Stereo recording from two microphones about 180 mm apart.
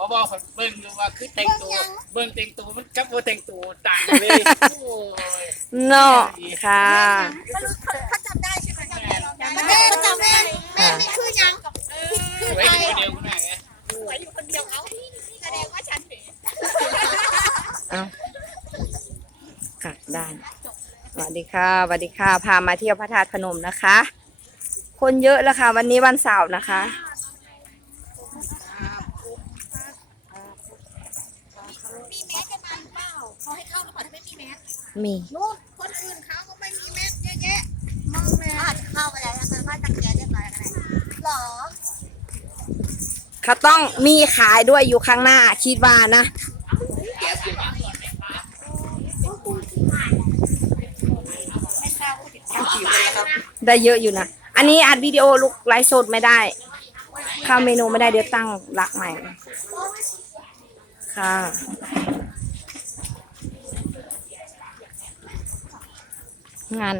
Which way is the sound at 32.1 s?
60° left (ahead or behind).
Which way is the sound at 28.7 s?
65° left (ahead or behind).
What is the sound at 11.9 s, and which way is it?
Sheep, 60° left (ahead or behind).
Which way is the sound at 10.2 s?
65° left (ahead or behind).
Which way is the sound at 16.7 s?
60° left (ahead or behind).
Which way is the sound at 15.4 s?
55° left (ahead or behind).